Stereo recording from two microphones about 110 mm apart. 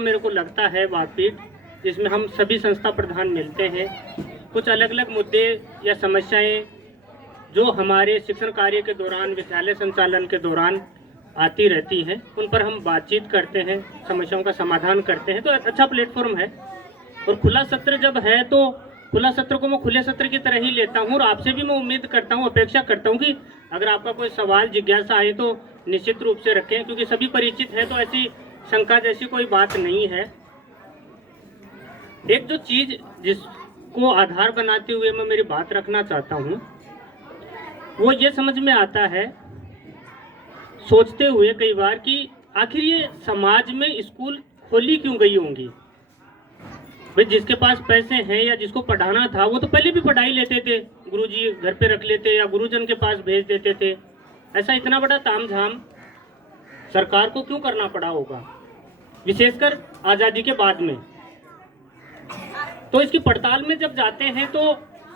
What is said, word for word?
मेरे को लगता है वापीट, जिसमें हम सभी संस्था प्रधान मिलते हैं, कुछ अलग अलग मुद्दे या समस्याएं जो हमारे शिक्षण कार्य के दौरान, विद्यालय संचालन के दौरान आती रहती हैं, उन पर हम बातचीत करते हैं, समस्याओं का समाधान करते हैं। तो अच्छा प्लेटफॉर्म है। और खुला सत्र जब है तो खुला सत्र को मैं खुले सत्र की तरह ही लेता हूँ और आपसे भी मैं उम्मीद करता हूँ, अपेक्षा करता हूँ कि अगर आपका कोई सवाल, जिज्ञासा आए तो निश्चित रूप से रखें, क्योंकि सभी परिचित हैं, तो ऐसी शंका जैसी कोई बात नहीं है। एक जो चीज जिसको आधार बनाते हुए मैं मेरी बात रखना चाहता हूँ, वो ये समझ में आता है सोचते हुए कई बार कि आखिर ये समाज में स्कूल खोली क्यों गई होंगी। भाई जिसके पास पैसे हैं या जिसको पढ़ाना था वो तो पहले भी पढ़ाई लेते थे, गुरुजी घर पे रख लेते या गुरुजन के पास भेज देते थे। ऐसा इतना बड़ा तामझाम सरकार को क्यों करना पड़ा होगा, विशेषकर आज़ादी के बाद में। तो इसकी पड़ताल में जब जाते हैं तो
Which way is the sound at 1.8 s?
65° right (ahead or behind).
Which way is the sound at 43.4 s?
60° right (ahead or behind).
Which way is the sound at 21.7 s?
55° right (ahead or behind).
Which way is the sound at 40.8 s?
60° right (ahead or behind).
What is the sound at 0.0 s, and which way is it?
Speech, 80° right.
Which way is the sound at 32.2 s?
55° right (ahead or behind).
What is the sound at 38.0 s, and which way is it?
Speech, 55° right (ahead or behind).